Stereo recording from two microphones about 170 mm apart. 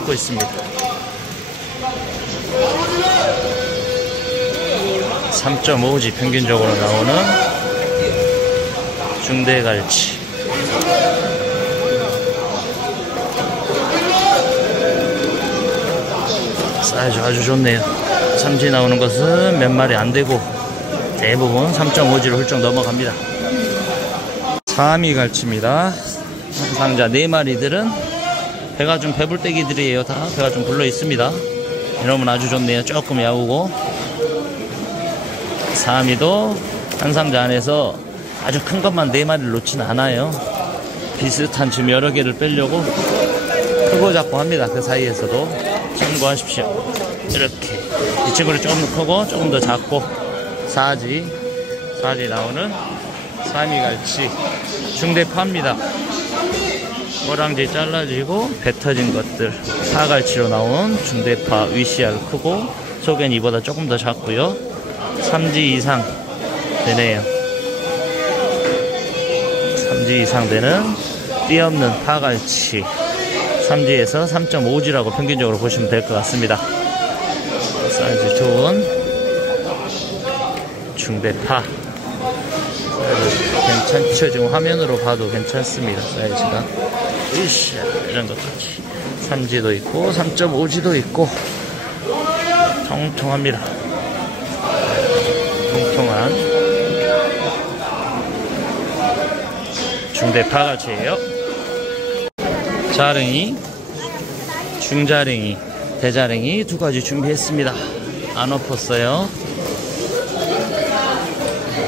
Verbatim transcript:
고 있습니다. 삼 점 오 지 평균적으로 나오는 중대갈치. 사이즈 아주 좋네요. 삼지 나오는 것은 몇 마리 안 되고 대부분 삼 점 오 지로 훌쩍 넘어갑니다. 사미갈치입니다. 상자 네 마리들은 배가 좀 배불떼기들이에요. 다 배가 좀 불러 있습니다. 이러면 아주 좋네요. 조금 야우고. 사미도 한 상자 안에서 아주 큰 것만 네 마리를 놓진 않아요. 비슷한 지금 여러 개를 빼려고 크고 작고 합니다. 그 사이에서도 참고하십시오. 이렇게 이 친구를 조금 더 크고 조금 더 작고 사지 사지 나오는 사미갈치 중대파입니다. 꼬랑지 잘라지고 배 터진 것들 사갈치로 나온 중대파 위씨알 크고 속엔 이보다 조금 더 작고요. 삼 지 이상 되네요. 삼 지 이상 되는 띠 없는 파갈치 삼 지에서 삼 점 오 지라고 평균적으로 보시면 될 것 같습니다. 사이즈 좋은 중대파 사이즈 괜찮죠? 지금 화면으로 봐도 괜찮습니다. 사이즈가 으쌰 이런 것까지 삼 지도 있고 삼 점 오 지도 있고 통통합니다. 통통한 중대파갈치예요. 자랭이, 중자랭이, 대자랭이 두 가지 준비했습니다. 안 엎었어요.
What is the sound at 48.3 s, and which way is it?
A man's voice, 15° right (ahead or behind).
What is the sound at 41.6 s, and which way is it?
Speech, 35° right (ahead or behind).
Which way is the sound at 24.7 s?
20° right (ahead or behind).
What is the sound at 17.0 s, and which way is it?
Speech, 15° left (ahead or behind).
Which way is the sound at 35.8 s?
5° right (ahead or behind).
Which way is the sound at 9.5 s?
5° left (ahead or behind).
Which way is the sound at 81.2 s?
10° right (ahead or behind).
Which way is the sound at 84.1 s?
20° right (ahead or behind).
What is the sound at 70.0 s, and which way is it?
Speech, 15° right (ahead or behind).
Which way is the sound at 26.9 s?
10° right (ahead or behind).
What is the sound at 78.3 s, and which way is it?
Music, 20° right (ahead or behind).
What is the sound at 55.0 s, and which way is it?
Speech, 10° right (ahead or behind).